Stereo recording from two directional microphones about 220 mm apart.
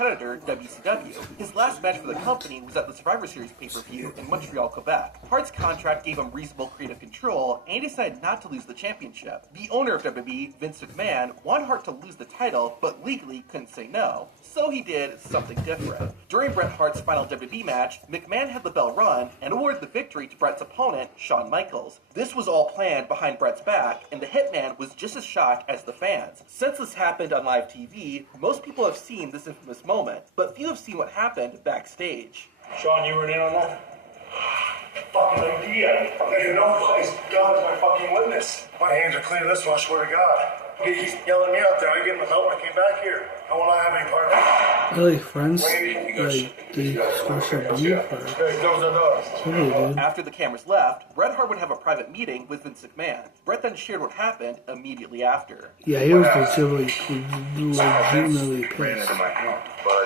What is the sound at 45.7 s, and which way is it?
Speech, 40° right (ahead or behind).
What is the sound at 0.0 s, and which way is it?
Speech, 45° right (ahead or behind).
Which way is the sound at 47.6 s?
45° right (ahead or behind).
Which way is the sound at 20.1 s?
40° right (ahead or behind).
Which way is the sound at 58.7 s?
35° right (ahead or behind).